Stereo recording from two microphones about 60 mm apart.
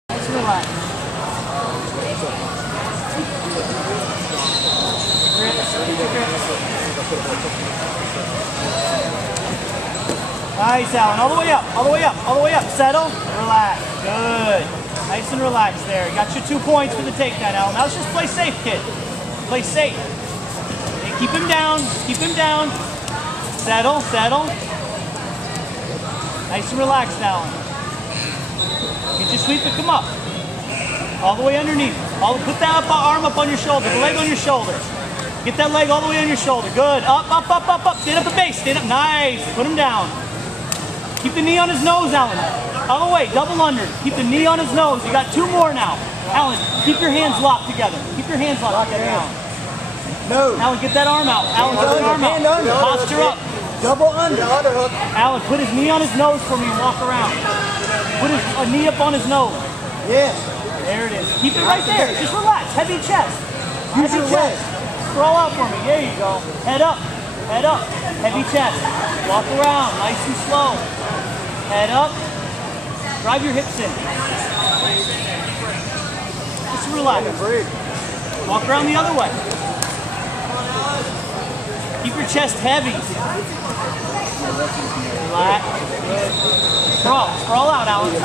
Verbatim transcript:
吃得完。Nice, Alan. All the way up, all the way up, all the way up. Settle, relax. Good. Nice and relaxed there. You got your two points for the takedown, Alan. Now let's just play safe, kid. Play safe. Okay, keep him down. Keep him down. Settle, settle. Nice and relaxed, Alan. Get your sweep to come up. All the way underneath. All, put that up, arm up on your shoulder, the leg on your shoulder. Get that leg all the way on your shoulder. Good. Up, up, up, up, up. Stand up the base. Stand up. Nice. Put him down. Keep the knee on his nose, Alan. All the way. Double under. Keep the knee on his nose. You got two more now. Alan, keep your hands locked together. Keep your hands locked together, Alan. No. Alan, get that arm out. Alan, get that arm out. Posture up. Double under. Alan, put his knee on his nose for me and walk around. Put his a knee up on his nose. Yes. There it is. Keep it right there. Just relax. Heavy chest. Use your chest. Scroll out for me. There you go. Head up. Head up. Heavy chest. Walk around. Nice and slow. Head up. Drive your hips in. Just relax. Walk around the other way. Keep your chest heavy. Relax. Good. Sprawl. Sprawl out, Alan.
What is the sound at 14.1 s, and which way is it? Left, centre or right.
Speech, centre.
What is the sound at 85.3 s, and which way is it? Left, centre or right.
Speech, centre.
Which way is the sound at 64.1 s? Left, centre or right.
Right.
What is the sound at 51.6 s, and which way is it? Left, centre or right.
Speech, right.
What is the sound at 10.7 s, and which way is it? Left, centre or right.
Speech, centre.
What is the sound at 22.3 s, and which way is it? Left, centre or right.
Speech, centre.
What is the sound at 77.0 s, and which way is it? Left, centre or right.
Speech, centre.